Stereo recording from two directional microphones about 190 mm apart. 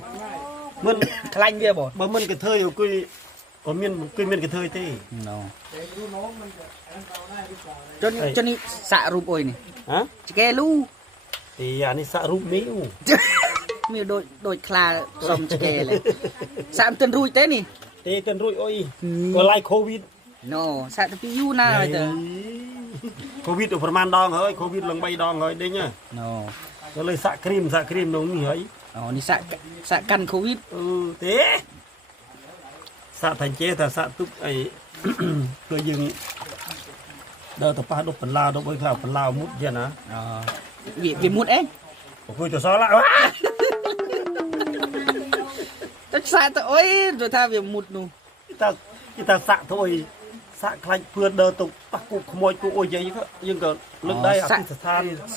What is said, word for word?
มันคลายเบี้ยบ่บ่มันกระเทยอยู่กุยบ่มีกุยมันกระเทยติเนาะจนจนนี่สะรูปโอยนี่ฮะแกลูตีอันนี้สะรูปมิวมิวโดยโดยคลาสมแกเลยสามตันรุยเต้นี่เต้ตันรุยโอยก็ไล่โควิดโน่สะตะปียูน่าเลยเด้อโควิดอยู่ประมาณดองเฮ้ยโควิดลงใบดองเฮ้ยได้เนี่ยโน่ก็เลยสะครีมสะครีมตรงนี้เฮ้ยอ๋อนี่สะสะกันโควิดเออเต้สะทันเจแต่สะทุกไอ้ตัวยิงเดินต่อไปดูปลาดูไปข่าวปลามุดเยอะนะอ๋อวีวีมุดเองผมคุยตัวซ้อละวะแต่สะตัวโอ้ยตัวท่าวีมุดนู่กีตากีตาสะตัวสะคลายเพื่อเดินตกปักกุขโมยกุโอยยังก็ยังก็เลิกได้อภิสถาน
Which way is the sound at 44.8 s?
25° right (ahead or behind).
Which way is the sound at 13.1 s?
15° right (ahead or behind).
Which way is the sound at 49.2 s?
10° left (ahead or behind).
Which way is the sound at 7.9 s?
15° right (ahead or behind).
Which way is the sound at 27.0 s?
Centre (ahead or behind).